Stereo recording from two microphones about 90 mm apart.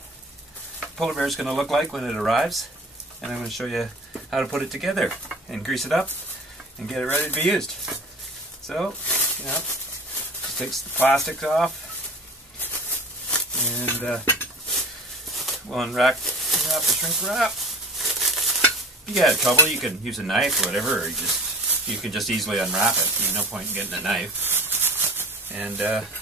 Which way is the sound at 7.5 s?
5° left (ahead or behind).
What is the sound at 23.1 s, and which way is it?
Speech, 25° right (ahead or behind).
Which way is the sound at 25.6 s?
10° right (ahead or behind).